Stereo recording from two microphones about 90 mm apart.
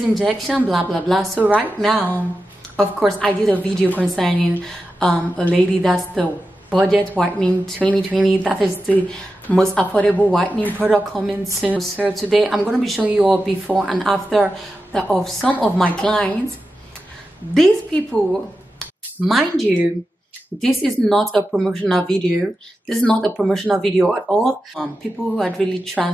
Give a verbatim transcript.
injection, blah blah blah. So right now, of course, I did a video concerning um, a lady that's the budget whitening twenty twenty. That is the most affordable whitening product coming soon. So today I'm going to be showing you all before and after that of some of my clients. These people, mind you, this is not a promotional video. This is not a promotional video at all. Um, people who had really trans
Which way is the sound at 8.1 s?
10° right (ahead or behind).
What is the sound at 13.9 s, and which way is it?
A woman's voice, 5° left (ahead or behind).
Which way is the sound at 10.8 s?
Centre (ahead or behind).